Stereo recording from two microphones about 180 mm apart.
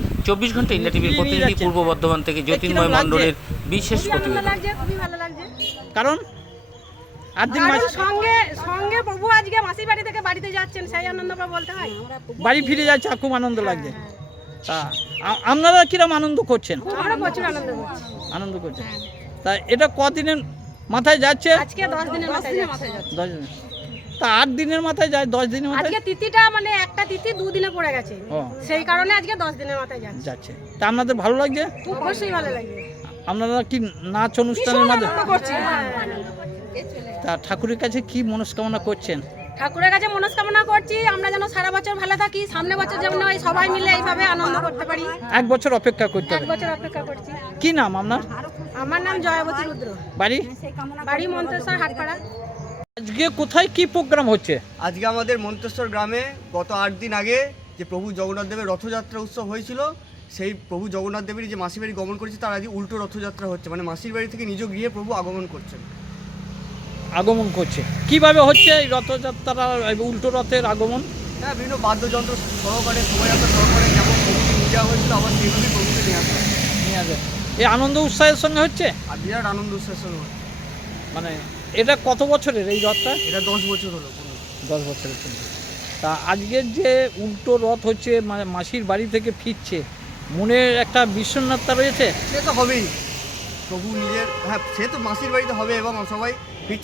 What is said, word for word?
চব্বিশ ঘন্টা ইন্ডিয়া টিভির প্রতিনিধি পূর্ব বর্ধমান থেকে জ্যোতির্ময় মণ্ডলের বিশেষ প্রতিবেদন। খুবই ভালো লাগছে। কারণ আদিন মাস সঙ্গে সঙ্গে প্রভু আজকে মাসির বাড়ি থেকে বাড়িতে যাচ্ছেন, সেই আনন্দটা বলতে হয়। বাড়ি ফিরে যাচ্ছে, খুব আনন্দ লাগছে। তা আপনারা কিরকম আনন্দ করছেন? আমরা প্রচুর আনন্দ করছি। আনন্দ করছেন। তা এটা কদিনের মাথায় যাচ্ছে? আজকে দশ দিনের মাথায় যাচ্ছে। দশ দিন। তা আট দিনের মাথায় যায়, দশ দিনের মাথায়? আজকে তিথিটা মানে একটা তিথি দুদিনে পড়ে গেছে, সেই কারণে আজকে দশ দিনের মাথায় যাচ্ছে। যাচ্ছে। তা আপনাদের ভালো লাগছে? অবশ্যই ভালো লাগছে। আপনারা কি নাচ অনুষ্ঠানের মাধ্যমে করছেন? তা ঠাকুরের কাছে কি মনস্কামনা করছেন? ঠাকুরের কাছে মনস্কামনা করছি আমরা যেন সারা বছর ভালো থাকি, সামনে বছর যেন সবাই মিলে এইভাবে আনন্দ করতে পারি। এক বছর অপেক্ষা করতে হবে। এক বছর অপেক্ষা করছি। কি নাম আপনার? আমার নাম জয়াবতী রুদ্র। বাড়ি? বাড়ি মন্তেশ্বর হাটপাড়া। আজকে কোথায় কি প্রোগ্রাম হচ্ছে? আজকে আমাদের মন্তেশ্বর গ্রামে গত আট দিন আগে যে প্রভু জগন্নাথ দেবের রথযাত্রা উৎসব হয়েছিল, সেই প্রভু জগন্নাথ দেবের যে মাসির বাড়ি গমন করেছে তার আজকে উল্টো রথযাত্রা হচ্ছে, মানে মাসির বাড়ি থেকে নিজ গৃহে প্রভু আগমন করছেন। আগমন করছে কিভাবে হচ্ছে এই রথযাত্রা, উল্টো রথের আগমন? হ্যাঁ, বিভিন্ন বাদ্যযন্ত্র সহকারে শোভাযাত্রা সহকারে যেমন প্রভুকে নিয়ে যাওয়া হয়েছিল আবার সেইভাবেই প্রভুকে নিয়ে আসা নিয়ে আসে। এই আনন্দ উৎসাহের সঙ্গে হচ্ছে? আর বিরাট আনন্দ উৎসাহের সঙ্গে হচ্ছে। মানে এটা কত বছরের এই রথটা? এটা দশ বছর হলো। দশ বছরের জন্য। তা আজকের যে উল্টো রথ হচ্ছে, মানে মাসির বাড়ি থেকে ফিরছে, মনের একটা বিষণ্ণতা রয়েছে? সে তো হবেই, প্রভু নিজের, হ্যাঁ সে তো মাসির বাড়িতে হবে এবং সবাই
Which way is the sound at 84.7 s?
Centre (ahead or behind).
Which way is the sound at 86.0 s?
Centre (ahead or behind).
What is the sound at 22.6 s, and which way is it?
Speech, 20° left (ahead or behind).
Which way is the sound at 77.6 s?
Centre (ahead or behind).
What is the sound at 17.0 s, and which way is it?
A woman's voice, 15° left (ahead or behind).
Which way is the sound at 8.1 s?
10° right (ahead or behind).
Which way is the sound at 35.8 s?
5° left (ahead or behind).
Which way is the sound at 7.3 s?
5° right (ahead or behind).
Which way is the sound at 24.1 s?
5° right (ahead or behind).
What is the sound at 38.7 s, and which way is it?
A woman's voice, 5° right (ahead or behind).